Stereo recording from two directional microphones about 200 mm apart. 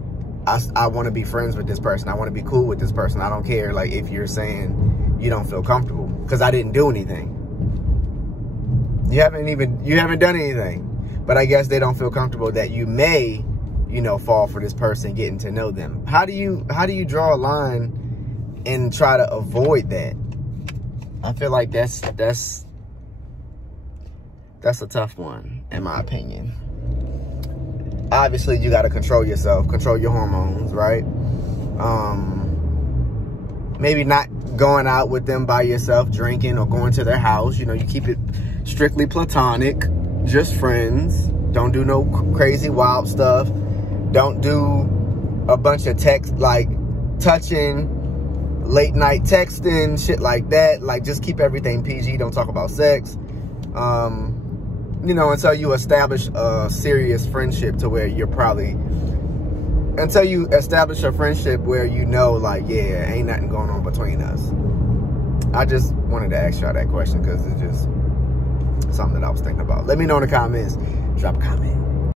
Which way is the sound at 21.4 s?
10° left (ahead or behind).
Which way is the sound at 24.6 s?
10° left (ahead or behind).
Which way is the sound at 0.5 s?
15° left (ahead or behind).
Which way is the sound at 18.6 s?
15° left (ahead or behind).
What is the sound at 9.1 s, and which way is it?
Speech, 15° left (ahead or behind).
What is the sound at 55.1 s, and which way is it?
Speech, 10° left (ahead or behind).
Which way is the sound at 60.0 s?
15° left (ahead or behind).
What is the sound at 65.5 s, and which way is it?
Speech, 15° left (ahead or behind).